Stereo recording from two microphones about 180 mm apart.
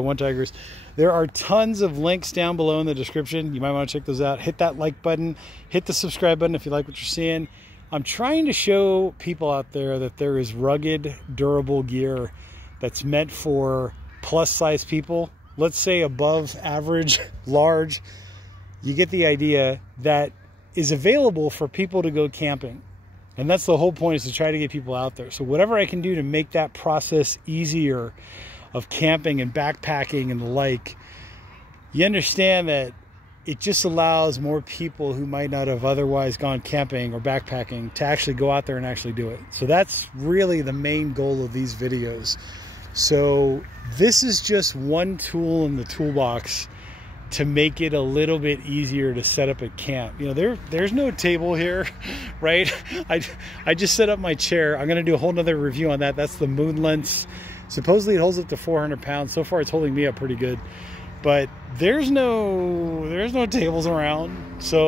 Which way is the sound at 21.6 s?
10° right (ahead or behind).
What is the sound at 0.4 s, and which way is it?
Speech, 30° right (ahead or behind).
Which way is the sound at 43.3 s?
20° right (ahead or behind).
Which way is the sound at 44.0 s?
20° right (ahead or behind).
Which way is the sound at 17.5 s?
20° right (ahead or behind).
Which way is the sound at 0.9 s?
10° right (ahead or behind).